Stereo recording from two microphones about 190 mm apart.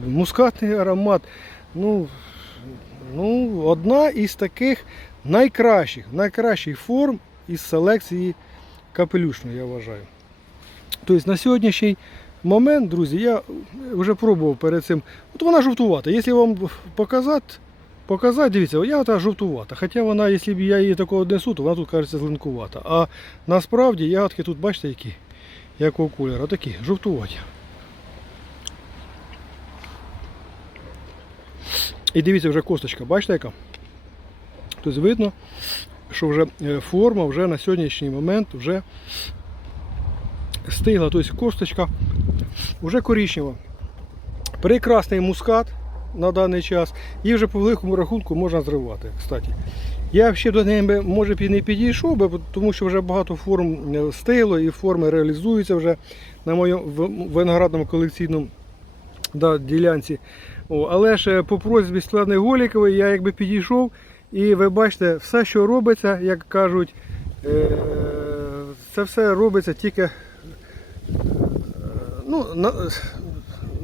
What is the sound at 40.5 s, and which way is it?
Speech, 5° right (ahead or behind).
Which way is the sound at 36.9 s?
5° right (ahead or behind).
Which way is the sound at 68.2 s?
5° right (ahead or behind).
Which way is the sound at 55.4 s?
Centre (ahead or behind).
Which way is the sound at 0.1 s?
Centre (ahead or behind).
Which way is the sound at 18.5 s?
5° right (ahead or behind).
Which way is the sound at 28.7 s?
5° right (ahead or behind).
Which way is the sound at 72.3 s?
20° right (ahead or behind).